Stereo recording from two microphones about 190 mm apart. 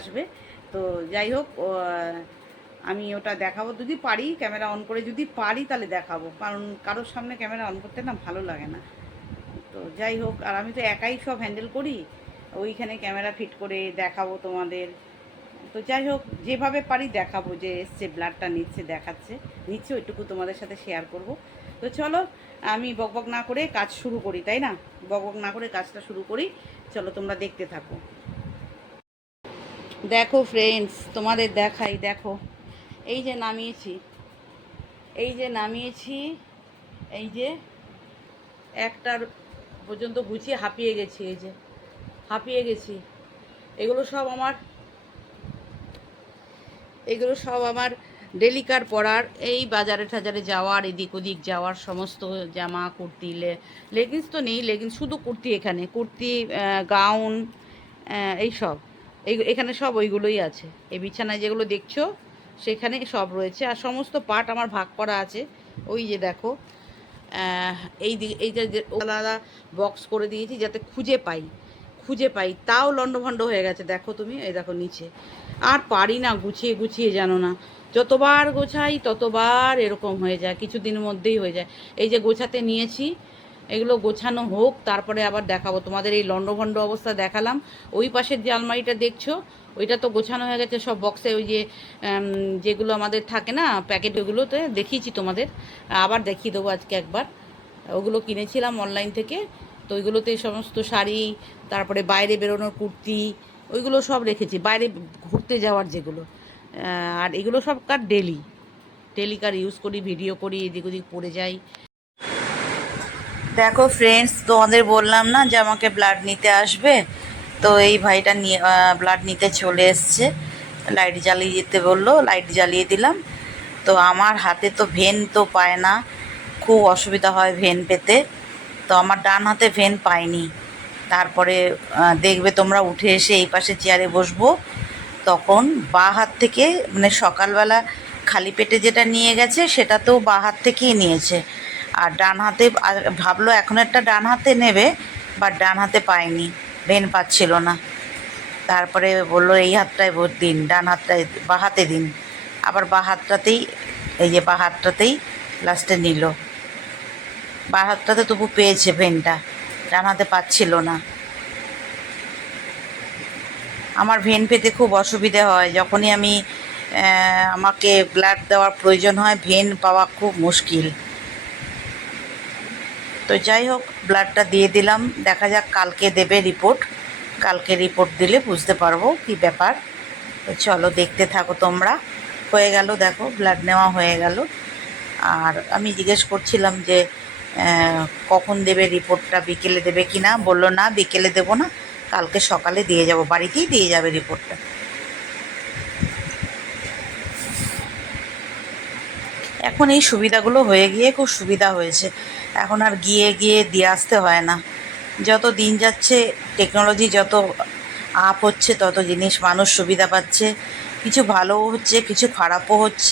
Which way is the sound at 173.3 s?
5° right (ahead or behind).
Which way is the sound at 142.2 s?
10° right (ahead or behind).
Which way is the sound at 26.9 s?
Centre (ahead or behind).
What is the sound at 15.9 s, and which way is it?
A woman's voice, 5° right (ahead or behind).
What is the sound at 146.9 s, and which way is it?
Speech, 5° right (ahead or behind).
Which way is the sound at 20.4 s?
5° right (ahead or behind).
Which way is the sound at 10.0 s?
5° right (ahead or behind).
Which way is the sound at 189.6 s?
10° right (ahead or behind).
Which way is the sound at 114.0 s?
5° left (ahead or behind).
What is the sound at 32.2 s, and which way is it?
Speech, 20° right (ahead or behind).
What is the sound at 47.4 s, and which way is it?
A woman's voice, 5° left (ahead or behind).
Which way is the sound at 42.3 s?
Centre (ahead or behind).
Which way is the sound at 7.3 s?
Centre (ahead or behind).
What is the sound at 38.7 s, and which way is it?
A woman's voice, 5° right (ahead or behind).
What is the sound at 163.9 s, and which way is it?
Speech, 10° right (ahead or behind).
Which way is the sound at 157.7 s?
5° right (ahead or behind).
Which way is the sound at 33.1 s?
Centre (ahead or behind).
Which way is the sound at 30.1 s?
5° left (ahead or behind).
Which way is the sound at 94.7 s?
5° left (ahead or behind).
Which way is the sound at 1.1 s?
5° right (ahead or behind).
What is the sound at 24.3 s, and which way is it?
A woman's voice, centre (ahead or behind).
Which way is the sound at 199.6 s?
5° right (ahead or behind).